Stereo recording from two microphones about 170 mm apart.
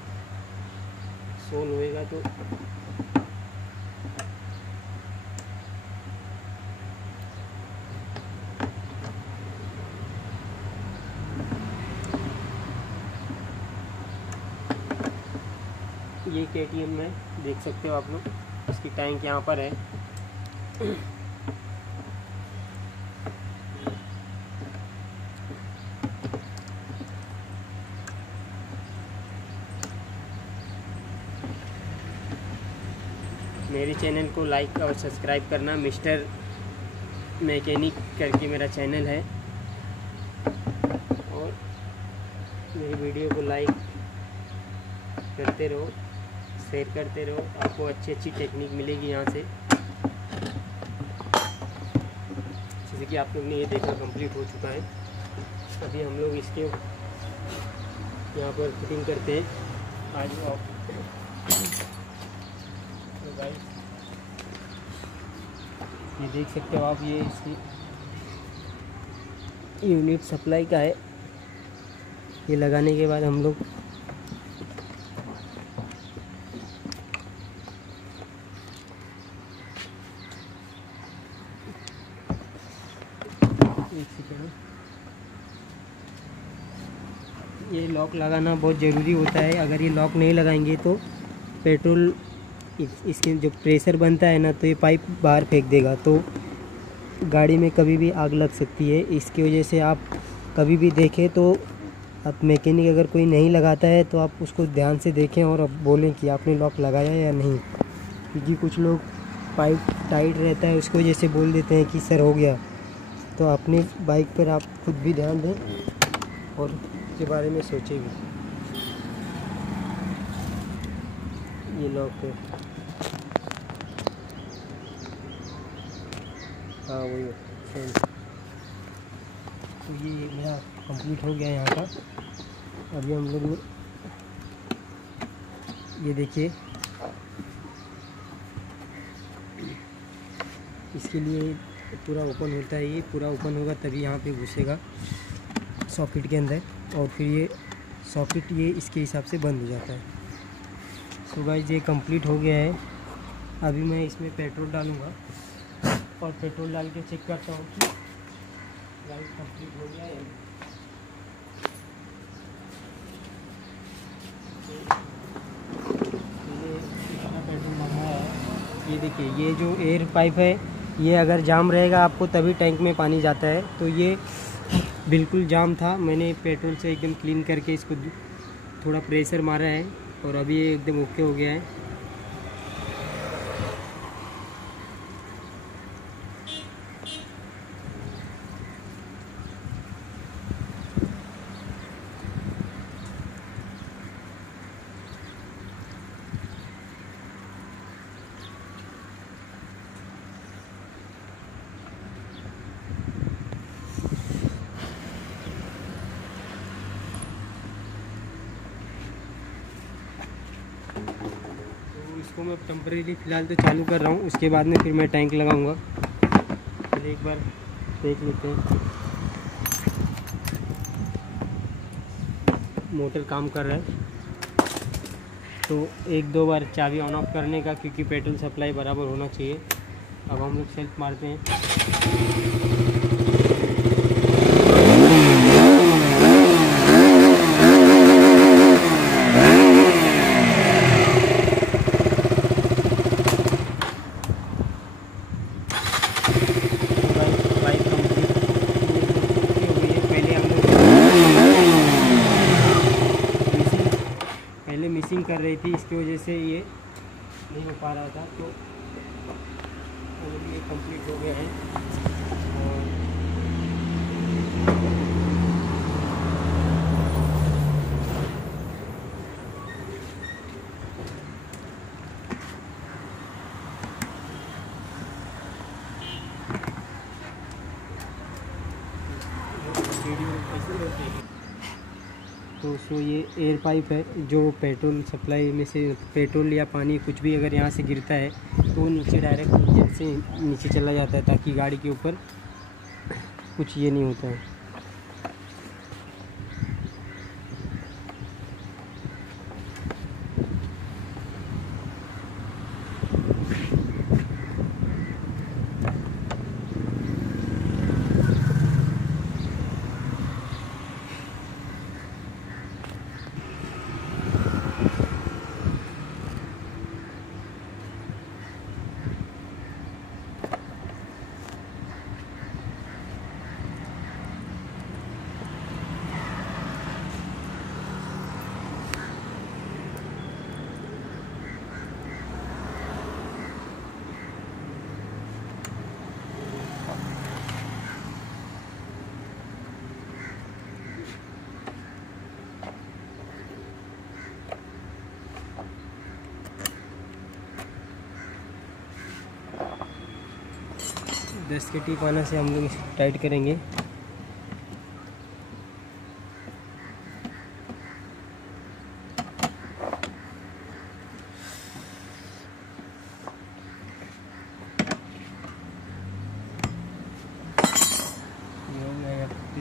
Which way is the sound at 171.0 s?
20° left (ahead or behind).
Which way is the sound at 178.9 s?
85° left.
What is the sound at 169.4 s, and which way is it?
Speech, 45° left (ahead or behind).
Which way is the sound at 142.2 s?
90° left.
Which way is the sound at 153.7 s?
65° left (ahead or behind).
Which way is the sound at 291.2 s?
40° left (ahead or behind).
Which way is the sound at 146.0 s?
80° left.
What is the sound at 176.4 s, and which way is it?
Speech, 60° left (ahead or behind).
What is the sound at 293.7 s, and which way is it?
Speech, 10° right (ahead or behind).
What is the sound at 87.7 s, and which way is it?
Speech, 55° left (ahead or behind).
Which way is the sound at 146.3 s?
90° left.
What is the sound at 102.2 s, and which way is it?
Speech, 50° left (ahead or behind).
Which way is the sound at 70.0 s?
65° left (ahead or behind).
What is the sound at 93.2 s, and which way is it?
Speech, 90° left.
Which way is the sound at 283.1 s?
50° left (ahead or behind).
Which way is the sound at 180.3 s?
90° left.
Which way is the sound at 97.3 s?
40° left (ahead or behind).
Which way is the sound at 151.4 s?
90° left.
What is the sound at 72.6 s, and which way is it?
Speech, 65° left (ahead or behind).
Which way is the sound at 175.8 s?
40° left (ahead or behind).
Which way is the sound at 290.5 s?
15° left (ahead or behind).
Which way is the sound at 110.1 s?
40° left (ahead or behind).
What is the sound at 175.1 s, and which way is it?
Speech, 55° left (ahead or behind).